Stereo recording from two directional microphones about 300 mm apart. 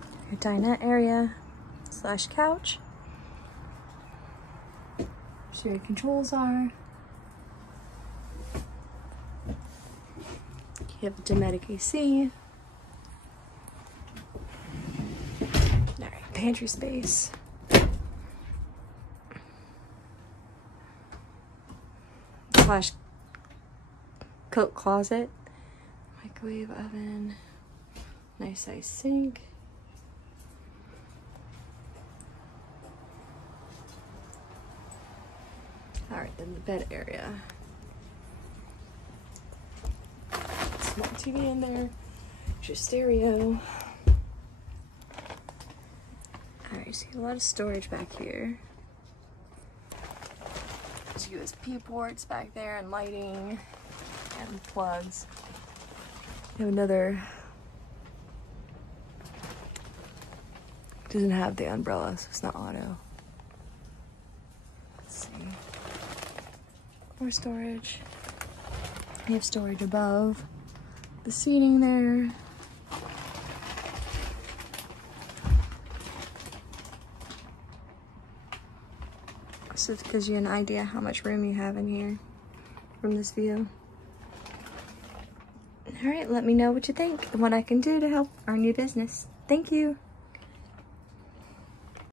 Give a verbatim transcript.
Your dinette area slash couch. So your controls are. You have the Dometic A C. Alright, pantry space. Slash coat closet. Microwave oven. Nice size sink. Alright, then the bed area. Small T V in there. Just stereo. Alright, see a lot of storage back here. There's U S B ports back there and lighting and plugs. We have another. Doesn't have the umbrella, so it's not auto. Let's see. More storage. We have storage above the seating there. So it gives you an idea how much room you have in here from this view. All right, let me know what you think and what I can do to help our new business. Thank you.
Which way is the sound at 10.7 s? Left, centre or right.
Centre.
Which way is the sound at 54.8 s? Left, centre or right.
Centre.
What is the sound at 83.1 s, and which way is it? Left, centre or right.
Speech, left.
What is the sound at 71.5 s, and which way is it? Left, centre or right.
Speech, centre.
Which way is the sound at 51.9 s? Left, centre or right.
Centre.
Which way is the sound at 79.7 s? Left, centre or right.
Centre.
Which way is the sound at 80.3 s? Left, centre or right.
Centre.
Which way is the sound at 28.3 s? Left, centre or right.
Centre.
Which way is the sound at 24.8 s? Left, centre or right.
Centre.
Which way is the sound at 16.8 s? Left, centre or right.
Centre.